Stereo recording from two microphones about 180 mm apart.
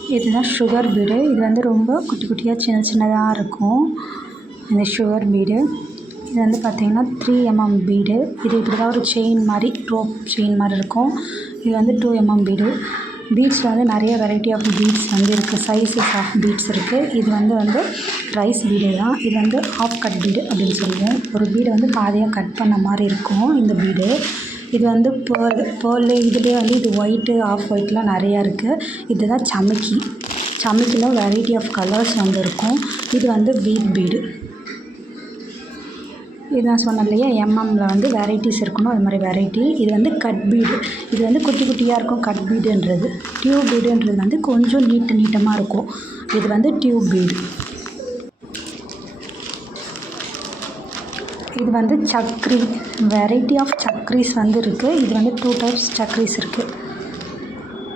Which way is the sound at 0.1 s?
10° right (ahead or behind).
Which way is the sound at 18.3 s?
10° right (ahead or behind).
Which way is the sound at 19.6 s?
Centre (ahead or behind).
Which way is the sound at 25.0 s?
10° right (ahead or behind).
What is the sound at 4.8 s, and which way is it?
Speech, 10° right (ahead or behind).